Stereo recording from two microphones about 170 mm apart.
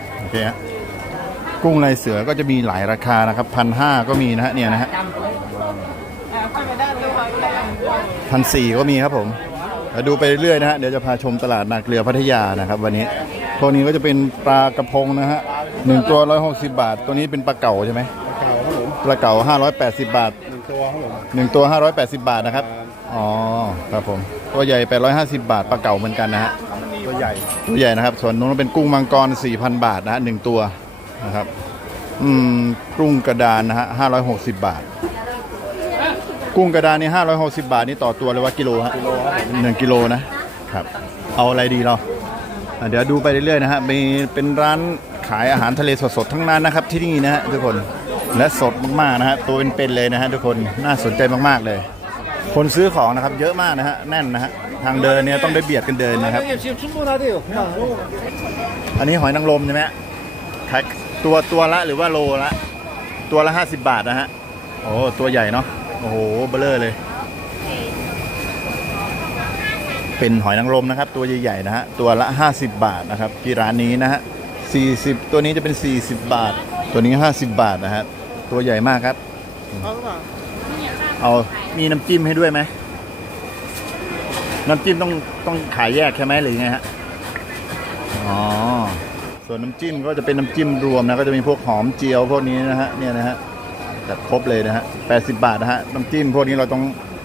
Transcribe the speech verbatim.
โอเคฮะกุ้งลายเสือก็จะมีหลายราคานะครับพันห้าก็มีนะฮะเนี่ยนะฮะพันสี่ก็มีครับผมดูไปเรื่อยนะฮะเดี๋ยวจะพาชมตลาดนาเกลือพัทยานะครับวันนี้ตัวนี้ก็จะเป็นปลากระพงนะฮะหนึ่งตัวร้อยหกสิบบาทตัวนี้เป็นปลาเก๋าใช่ไหมปลาเก๋าห้าร้อยแปดสิบบาทหนึ่งตัวครับผมหนึ่งตัวห้าร้อยแปดสิบบาทนะครับอ๋อครับผมตัวใหญ่แปดร้อยห้าสิบบาทปลาเก๋าเหมือนกันนะฮะตัวใหญ่ตัวใหญ่นะครับส่วนนู้นเป็นกุ้งมังกรสี่พันบาทนะฮะหนึ่งตัวนะครับอืมกุ้งกระดานนะฮะห้าร้อยหกสิบบาทกุ้งกระดานนี่ห้าร้อยหกสิบบาทนี่ต่อตัวเลยว่ากิโลฮะหนึ่งกิโลนะครับเอาอะไรดีเราเดี๋ยวดูไปเรื่อยๆนะฮะมีเป็นร้านขายอาหารทะเลสดๆทั้งนั้นนะครับที่นี่นะฮะทุกคนและสดมากๆนะฮะตัวเป็นๆเลยนะฮะทุกคนน่าสนใจมากๆเลยคนซื้อของนะครับเยอะมากนะฮะแน่นนะฮะทางเดินเนี่ยต้องได้เบียดกันเดินนะครับอันนี้หอยนางรมใช่ไหมขายตัวตัวละหรือว่าโลละตัวละห้าสิบบาทนะฮะโอ้ตัวใหญ่เนาะโอ้โหเบลอเลยเป็นหอยนางรมนะครับตัวใหญ่ๆนะฮะตัวละห้าสิบบาทนะครับที่ร้านนี้นะฮะสี่สิบตัวนี้จะเป็นสี่สิบบาทตัวนี้ห้าสิบบาทนะฮะตัวใหญ่มากครับเอามีน้ำจิ้มให้ด้วยไหมน้ำจิ้มต้องต้องขายแยกใช่ไหมหรือไงฮะอ๋อส่วนน้ำจิ้มก็จะเป็นน้ำจิ้มรวมนะก็จะมีพวกหอมเจียวพวกนี้นะฮะเนี่ยนะฮะจัดครบเลยนะฮะแปดสิบบาทนะฮะน้ำจิ้มพวกนี้เราต้อง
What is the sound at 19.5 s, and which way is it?
A man's voice, 15° left (ahead or behind).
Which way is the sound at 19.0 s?
15° left (ahead or behind).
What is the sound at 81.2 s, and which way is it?
Speech, 15° left (ahead or behind).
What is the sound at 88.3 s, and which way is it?
Mantra, 20° left (ahead or behind).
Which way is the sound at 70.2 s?
20° right (ahead or behind).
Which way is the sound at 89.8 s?
5° right (ahead or behind).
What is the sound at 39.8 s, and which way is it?
Speech, 5° left (ahead or behind).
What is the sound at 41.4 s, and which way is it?
A man's voice, 5° left (ahead or behind).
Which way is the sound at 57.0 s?
15° left (ahead or behind).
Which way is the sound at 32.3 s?
20° left (ahead or behind).